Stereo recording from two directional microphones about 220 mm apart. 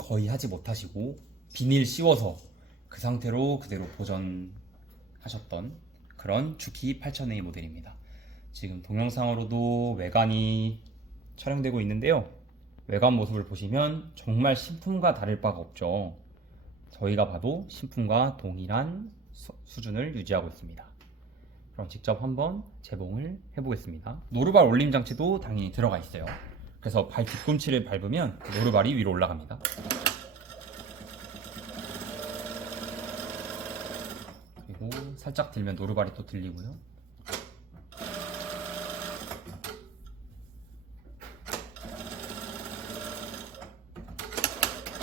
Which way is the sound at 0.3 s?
45° right (ahead or behind).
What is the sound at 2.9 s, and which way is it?
Speech, 50° right (ahead or behind).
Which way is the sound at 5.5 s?
55° right (ahead or behind).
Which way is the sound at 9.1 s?
50° right (ahead or behind).